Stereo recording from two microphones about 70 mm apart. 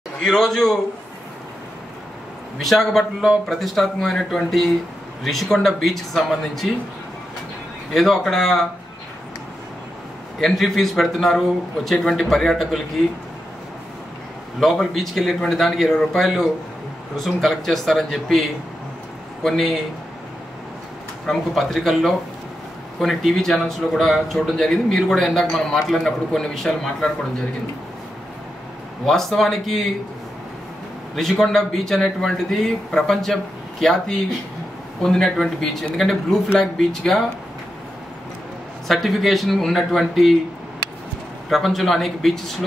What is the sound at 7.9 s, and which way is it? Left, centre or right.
A man's voice, centre.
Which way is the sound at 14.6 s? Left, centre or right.
Centre.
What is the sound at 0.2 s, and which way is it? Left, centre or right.
A man's voice, centre.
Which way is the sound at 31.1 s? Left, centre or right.
Centre.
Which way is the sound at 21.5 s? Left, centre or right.
Centre.